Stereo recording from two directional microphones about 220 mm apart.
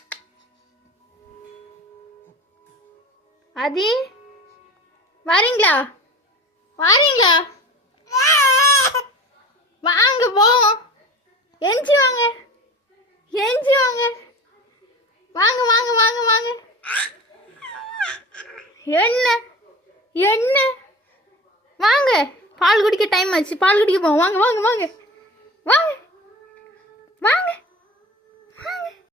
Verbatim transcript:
ஆதி வாரீங்களா வாரீங்களா வாங்க போவோம். எஞ்சி வாங்க எஞ்சி வாங்க வாங்க வாங்க வாங்க வாங்க. என்ன என்ன வாங்க, பால் குடிக்க டைம் ஆச்சு, பால் குடிக்க போவோம். வாங்க வாங்க வாங்க வாங்க வாங்க.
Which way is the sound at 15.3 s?
15° left (ahead or behind).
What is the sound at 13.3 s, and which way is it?
A child's voice, 5° left (ahead or behind).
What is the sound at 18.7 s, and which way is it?
A child's voice, 10° left (ahead or behind).